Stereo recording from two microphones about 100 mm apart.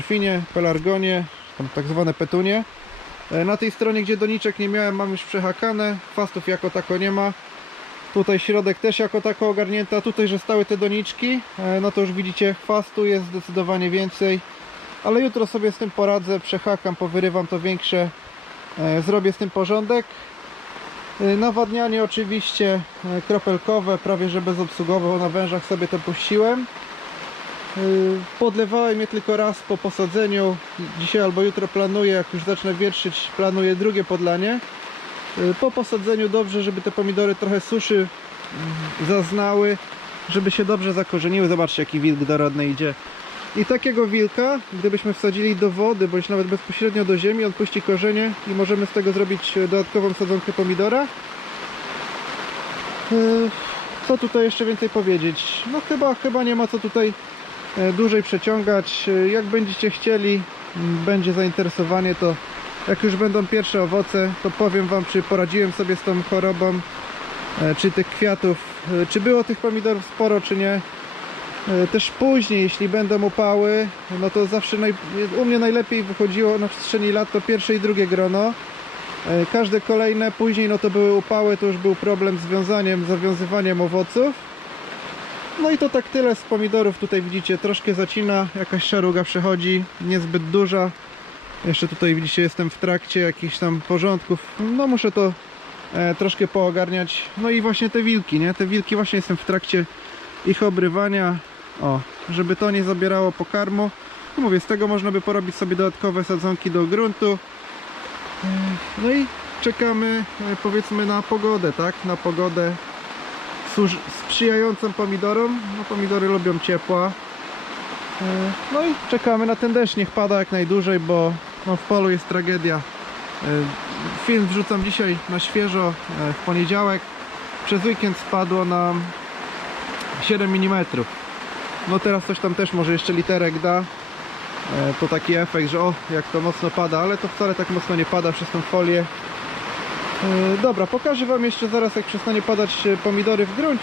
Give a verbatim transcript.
Finie, pelargonie, tam tak zwane petunie. Na tej stronie, gdzie doniczek nie miałem, mam już przehakane. Chwastów jako tako nie ma. Tutaj środek też jako tako ogarnięty, a tutaj, że stały te doniczki, no to już widzicie, chwastu jest zdecydowanie więcej. Ale jutro sobie z tym poradzę, przehakam, powyrywam to większe, zrobię z tym porządek. Nawadnianie oczywiście kropelkowe, prawie że bezobsługowe, na wężach sobie to puściłem. Podlewałem je tylko raz po posadzeniu. Dzisiaj albo jutro planuję, jak już zacznę wietrzyć, planuję drugie podlanie. Po posadzeniu dobrze, żeby te pomidory trochę suszy zaznały, żeby się dobrze zakorzeniły. Zobaczcie, jaki wilk dorodny idzie. I takiego wilka, gdybyśmy wsadzili do wody, bądź nawet bezpośrednio do ziemi, on puści korzenie i możemy z tego zrobić dodatkową sadzonkę pomidora. Co tutaj jeszcze więcej powiedzieć? No chyba, chyba nie ma co tutaj dłużej przeciągać. Jak będziecie chcieli, będzie zainteresowanie, to jak już będą pierwsze owoce, to powiem wam, czy poradziłem sobie z tą chorobą, czy tych kwiatów, czy było tych pomidorów sporo, czy nie. Też później, jeśli będą upały, no to zawsze naj... u mnie najlepiej wychodziło na przestrzeni lat to pierwsze i drugie grono. Każde kolejne, później no to były upały, to już był problem z wiązaniem, zawiązywaniem owoców. No i to tak tyle z pomidorów. Tutaj widzicie, troszkę zacina, jakaś szaruga przechodzi, niezbyt duża. Jeszcze tutaj widzicie, jestem w trakcie jakichś tam porządków, no muszę to e, troszkę poogarniać. No i właśnie te wilki, nie? Te wilki właśnie jestem w trakcie ich obrywania, o, żeby to nie zabierało pokarmu. No mówię, z tego można by porobić sobie dodatkowe sadzonki do gruntu. No i czekamy, powiedzmy, na pogodę, tak? Na pogodę sprzyjającą pomidorom. No pomidory lubią ciepła. No i czekamy na ten deszcz, niech pada jak najdłużej, bo no, w polu jest tragedia. Film wrzucam dzisiaj na świeżo, w poniedziałek. Przez weekend spadło nam siedem milimetrów. No teraz coś tam też może jeszcze literek da. To taki efekt, że o, jak to mocno pada, ale to wcale tak mocno nie pada przez tą folię. Dobra, pokażę wam jeszcze zaraz, jak przestanie padać pomidory w gruncie.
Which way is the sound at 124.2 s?
25° right (ahead or behind).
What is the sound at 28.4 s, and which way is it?
Speech, 20° right (ahead or behind).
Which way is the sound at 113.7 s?
20° right (ahead or behind).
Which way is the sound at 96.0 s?
20° right (ahead or behind).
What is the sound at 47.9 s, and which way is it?
Speech, 25° right (ahead or behind).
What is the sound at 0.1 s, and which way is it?
Speech, 25° right (ahead or behind).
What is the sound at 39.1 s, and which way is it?
Speech, 20° right (ahead or behind).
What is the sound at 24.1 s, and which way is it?
Speech, 25° right (ahead or behind).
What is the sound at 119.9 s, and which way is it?
Speech, 25° right (ahead or behind).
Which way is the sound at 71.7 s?
15° right (ahead or behind).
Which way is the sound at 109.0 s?
20° right (ahead or behind).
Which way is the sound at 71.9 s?
20° right (ahead or behind).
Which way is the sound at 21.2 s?
25° right (ahead or behind).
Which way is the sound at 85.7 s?
20° right (ahead or behind).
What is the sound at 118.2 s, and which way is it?
Speech, 10° right (ahead or behind).